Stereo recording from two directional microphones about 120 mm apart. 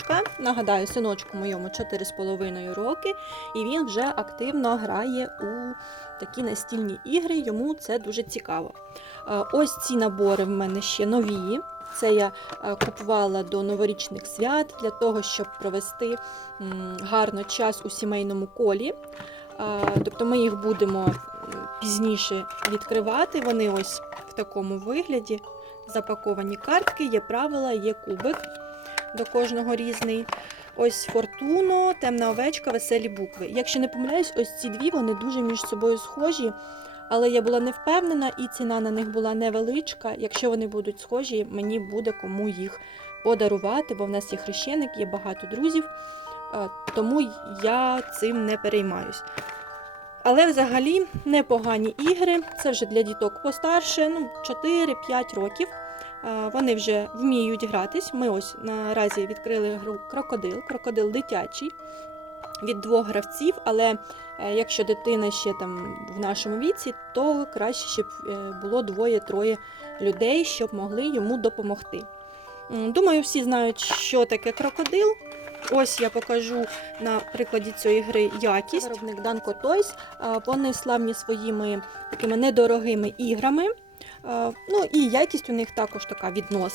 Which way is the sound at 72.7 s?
60° right (ahead or behind).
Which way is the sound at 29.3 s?
80° right.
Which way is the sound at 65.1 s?
40° right (ahead or behind).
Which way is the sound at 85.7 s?
45° right (ahead or behind).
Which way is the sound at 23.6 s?
75° right (ahead or behind).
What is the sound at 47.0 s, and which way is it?
Speech, 40° right (ahead or behind).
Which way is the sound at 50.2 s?
90° right.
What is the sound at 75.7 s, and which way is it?
Speech, 90° right.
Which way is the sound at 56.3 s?
60° right (ahead or behind).